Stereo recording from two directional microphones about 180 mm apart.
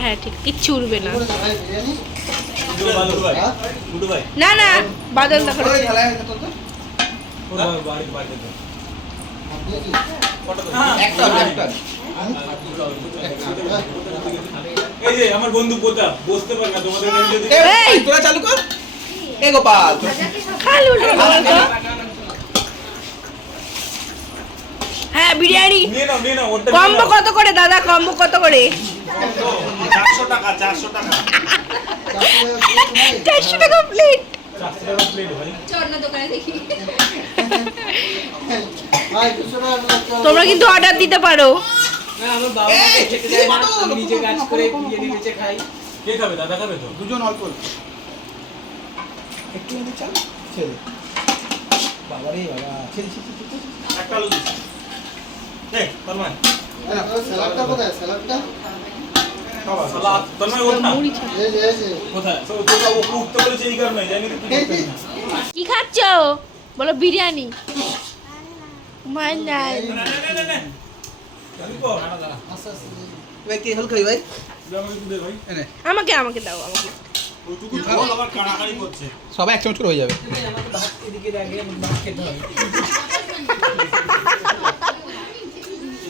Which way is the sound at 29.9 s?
Centre (ahead or behind).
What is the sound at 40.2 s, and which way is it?
A woman's voice, centre (ahead or behind).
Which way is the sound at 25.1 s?
Centre (ahead or behind).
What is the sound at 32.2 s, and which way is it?
Speech, 15° left (ahead or behind).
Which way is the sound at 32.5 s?
Centre (ahead or behind).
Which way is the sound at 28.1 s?
15° right (ahead or behind).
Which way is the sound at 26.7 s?
5° right (ahead or behind).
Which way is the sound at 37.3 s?
Centre (ahead or behind).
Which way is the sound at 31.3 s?
5° right (ahead or behind).